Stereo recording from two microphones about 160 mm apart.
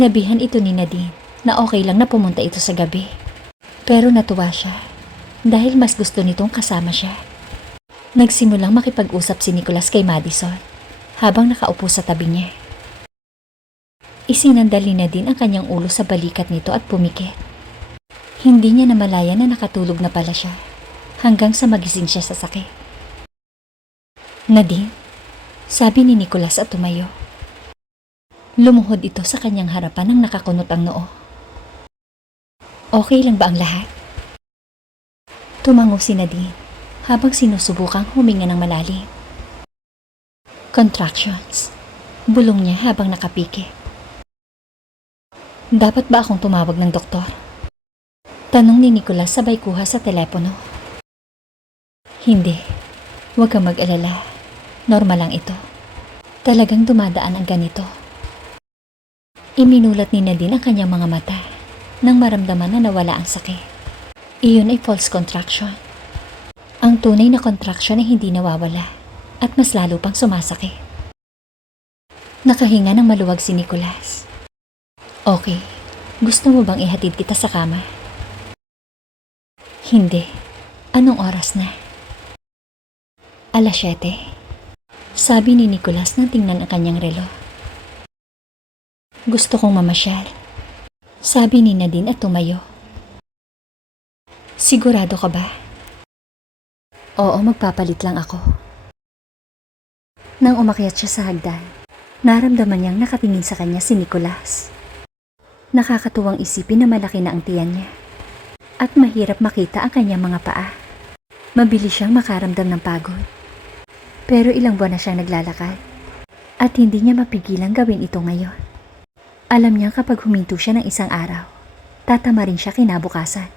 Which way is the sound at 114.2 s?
20° left (ahead or behind).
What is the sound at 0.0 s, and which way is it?
A woman's voice, 30° left (ahead or behind).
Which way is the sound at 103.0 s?
15° left (ahead or behind).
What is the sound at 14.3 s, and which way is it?
A woman's voice, 30° left (ahead or behind).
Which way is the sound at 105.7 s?
10° left (ahead or behind).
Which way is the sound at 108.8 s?
10° left (ahead or behind).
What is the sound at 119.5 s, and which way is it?
A woman's voice, 15° left (ahead or behind).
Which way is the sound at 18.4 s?
30° left (ahead or behind).